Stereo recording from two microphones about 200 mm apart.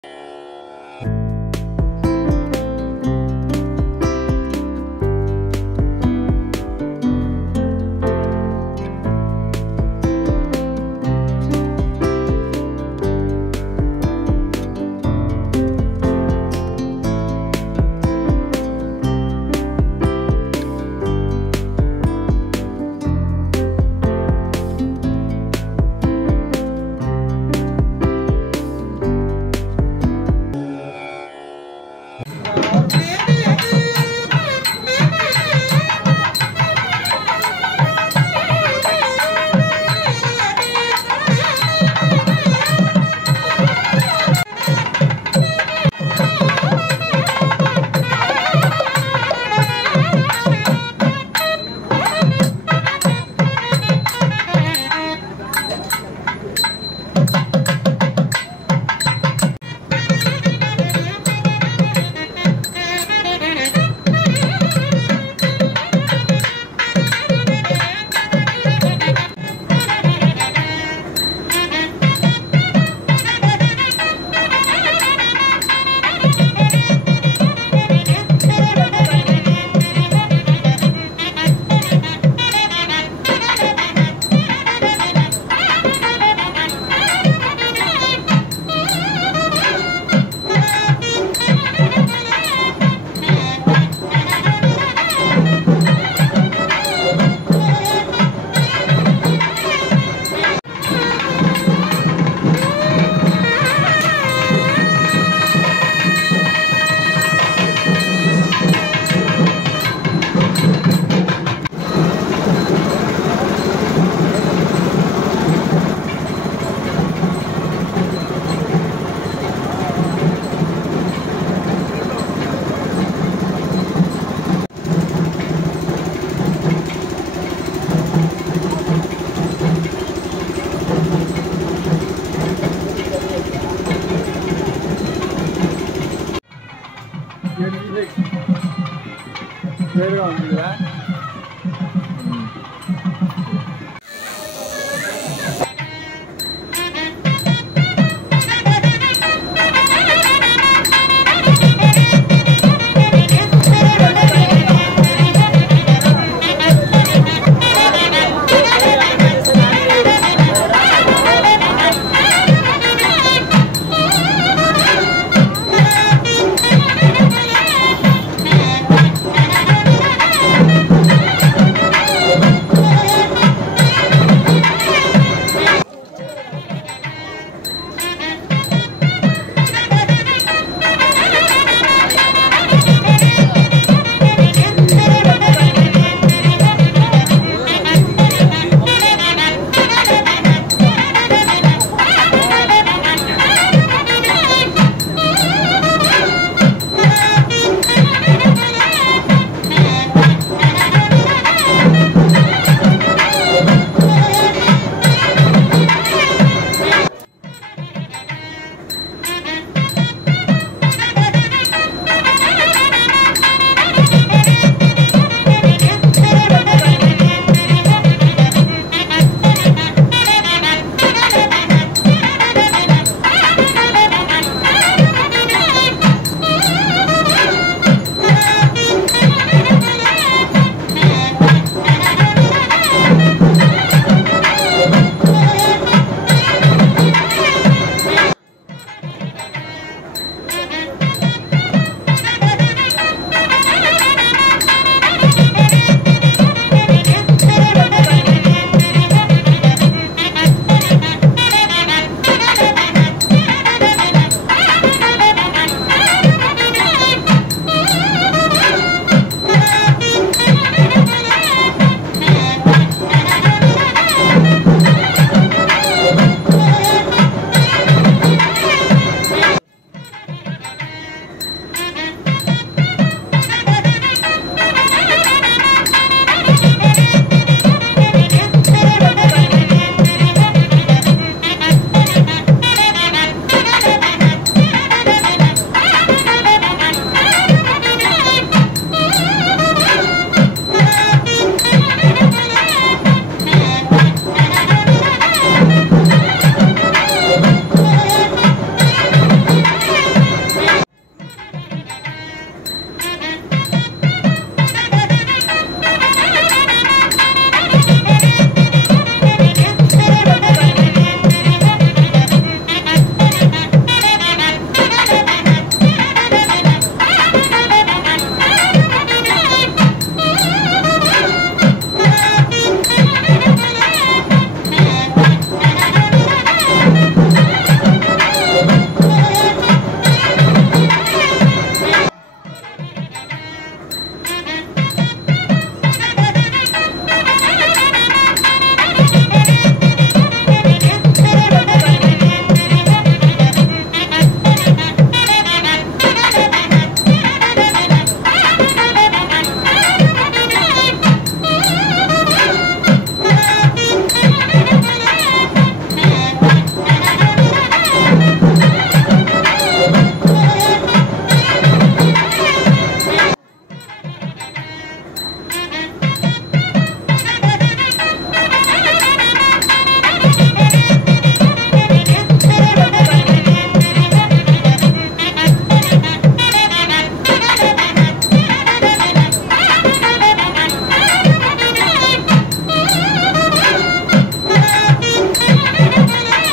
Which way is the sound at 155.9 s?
35° left (ahead or behind).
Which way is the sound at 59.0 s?
20° right (ahead or behind).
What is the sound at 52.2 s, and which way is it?
Music, 15° right (ahead or behind).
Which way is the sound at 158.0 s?
35° left (ahead or behind).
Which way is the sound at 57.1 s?
20° right (ahead or behind).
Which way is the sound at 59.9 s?
50° left (ahead or behind).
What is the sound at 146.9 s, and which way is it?
Music, 40° left (ahead or behind).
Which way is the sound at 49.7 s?
Centre (ahead or behind).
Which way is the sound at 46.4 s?
10° left (ahead or behind).